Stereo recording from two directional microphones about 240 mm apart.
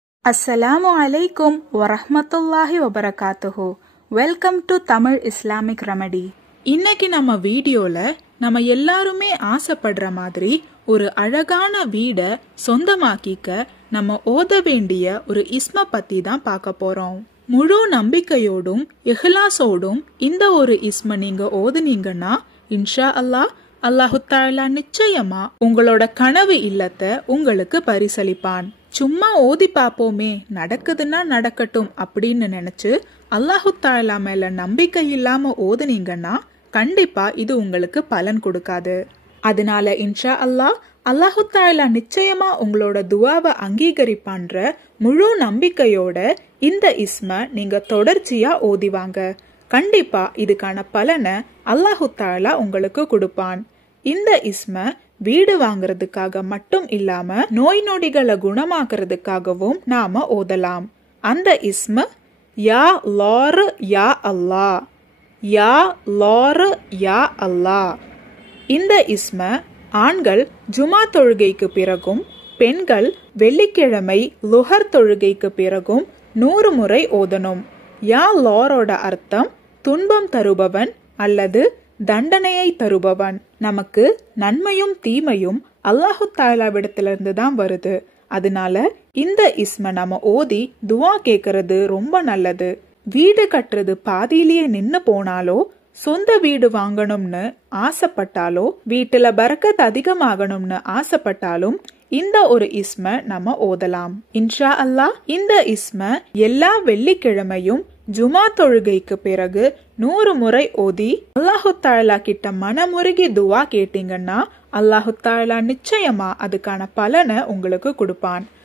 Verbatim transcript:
Assalamu alaikum wa rahmatullahi wa barakatuhu. Welcome to Tamil Islamic Remedy. இன்னைக்கு நம்ம வீடியோல நம்ம எல்லாருமே ஆசைப்படுற மாதிரி ஒரு அழகான வீடை சொந்தமாக்கிக்க நம்ம ஓத வேண்டிய ஒரு இஸ்ம பத்தி தான் பார்க்க போறோம். முழு நம்பிக்கையோடும் இஹ்லாஸோடும் இந்த ஒரு இஸ்ம நீங்க ஓதுனீங்கன்னா இன்ஷா அல்லாஹ் அல்லாஹு தஆலா நிச்சயமா உங்களோட கனவு இல்லத்தை உங்களுக்கு பரிசளிப்பான். சும்மா ஓதி பாப்போமே, நடக்குதுன்னா நடக்கட்டும் அப்படின்னு நினைச்சு அல்லாஹு தஆலா மேல நம்பிக்கை இல்லாம ஓதுனீங்கன்னா கண்டிப்பா இது உங்களுக்கு பலன் கொடுக்காது. அதனால இன்ஷா அல்லாஹ் அல்லாஹு தஆலா நிச்சயமா உங்களோட துஆவை அங்கீகரிப்பான்ற முழு நம்பிக்கையோட இந்த இஸ்ம நீங்க தொடர்ச்சியா ஓதிவாங்க. கண்டிப்பா இதுக்கான பலனை அல்லாஹு தஆலா உங்களுக்கு கொடுப்பான். இந்த இஸ்ம வீடு வாங்குறதுக்காக மட்டும் இல்லாம நோய் நொடிகளை குணமாக்குறதுக்காகவும் நாம ஓதலாம். அந்த இஸ்ம யா லார் யா அல்லாஹ், யா லார் யா அல்லாஹ். இந்த இஸ்ம ஆண்கள் ஜுமா தொழுகைக்கு பிறகும் பெண்கள் வெள்ளிக்கிழமை லுஹர் தொழுகைக்கு பிறகும் நூறு முறை ஓதணும். யா லாரோட அர்த்தம் துன்பம் தருபவன் அல்லது தண்டனையை தருபவன். நமக்கு நன்மையும் தீமையும் அல்லாஹு தஆலாவிடத்திலிருந்து தான் வருது. அதனால இந்த இஸ்ம நம்ம ஓதி துஆ கேட்கறது ரொம்ப நல்லது. வீடு கட்டுறது பாதியிலேயே நின்னு போனாலோ, சொந்த வீடு வாங்கணும்னு ஆசைப்பட்டாலோ, வீட்டுல பரக்கத் அதிகமாகணும்னு ஆசைப்பட்டாலும் இந்த ஒரு இஸ்ம நம்ம ஓதலாம். இன்ஷா அல்லாஹ் இந்த இஸ்ம எல்லா வெள்ளிக்கிழமையும் ஜுமா தொழுகைக்கு பிறகு நூறு முறை ஓதி அல்லாஹு தஆலா கிட்ட மனமுருகி துஆ கேட்டீங்கன்னா அல்லாஹு தஆலா நிச்சயமா அதுக்கான பலனை உங்களுக்கு கொடுப்பான்.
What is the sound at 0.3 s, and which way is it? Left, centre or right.
A woman's voice, centre.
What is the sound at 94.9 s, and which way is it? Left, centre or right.
Speech, centre.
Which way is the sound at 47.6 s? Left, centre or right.
Centre.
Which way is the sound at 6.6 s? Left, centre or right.
Centre.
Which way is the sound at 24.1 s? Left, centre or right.
Left.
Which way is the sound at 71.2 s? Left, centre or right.
Centre.